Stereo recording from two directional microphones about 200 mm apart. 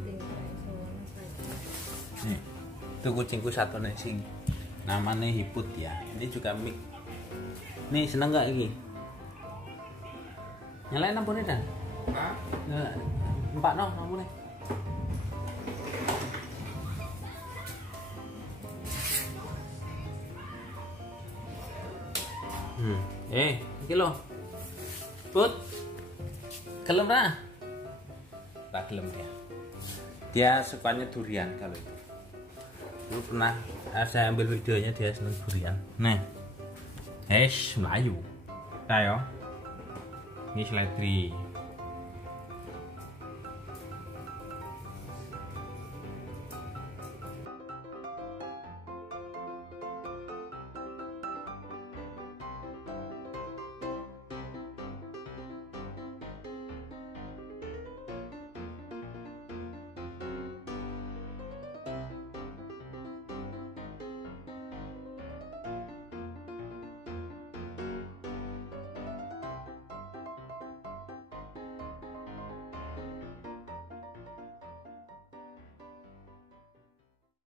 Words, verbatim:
Nih, itu kucingku satu sing namanya Hiput ya. Ini juga mik. Nih seneng gak ini? Nyalain lampunya Dan? Hah? Empat no lampunya. Hmm. Eh, iki lho. Put. Gelem ra? Tak gelem dia. Dia sukanya durian kalau itu. Dulu pernah saya ambil videonya dia seneng durian. Nah. Hesh, Melayu. Tayo. Ini seledri.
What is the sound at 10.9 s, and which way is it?
Speech, 15° left (ahead or behind).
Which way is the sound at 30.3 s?
15° left (ahead or behind).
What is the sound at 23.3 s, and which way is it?
Speech, 15° left (ahead or behind).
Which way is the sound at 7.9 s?
15° left (ahead or behind).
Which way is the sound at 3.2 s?
15° left (ahead or behind).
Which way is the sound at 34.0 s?
15° left (ahead or behind).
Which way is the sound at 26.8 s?
25° left (ahead or behind).